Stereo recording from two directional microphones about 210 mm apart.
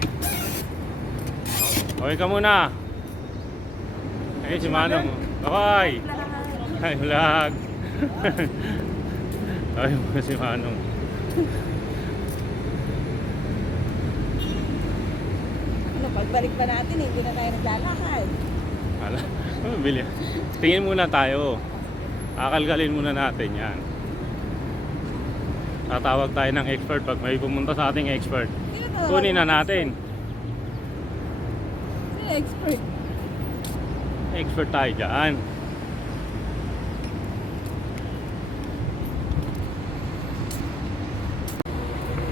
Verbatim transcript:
Okay ka muna. Ayun si Manong. Okay. Hi vlog. Ayun po si Manong. Ano, pagbalik pa natin eh, hindi na tayo naglalakad. Hala, mabili. Tingin muna tayo. Akalgalin muna natin yan. Tatawag tayo ng expert pag may pumunta sa ating expert. Kunin na natin. Sino expert? Expert tayo dyan.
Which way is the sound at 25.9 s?
Centre (ahead or behind).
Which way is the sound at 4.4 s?
Centre (ahead or behind).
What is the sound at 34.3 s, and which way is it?
Speech, 5° left (ahead or behind).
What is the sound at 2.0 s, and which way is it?
Speech, centre (ahead or behind).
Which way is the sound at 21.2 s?
5° right (ahead or behind).